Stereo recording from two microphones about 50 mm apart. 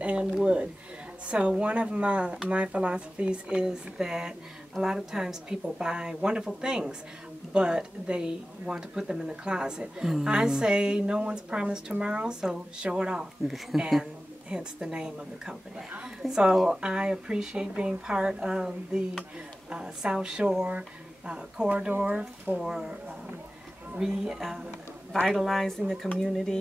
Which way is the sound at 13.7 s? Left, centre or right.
Centre.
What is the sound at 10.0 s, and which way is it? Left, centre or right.
A woman's voice, centre.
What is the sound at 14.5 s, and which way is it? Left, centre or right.
Speech, centre.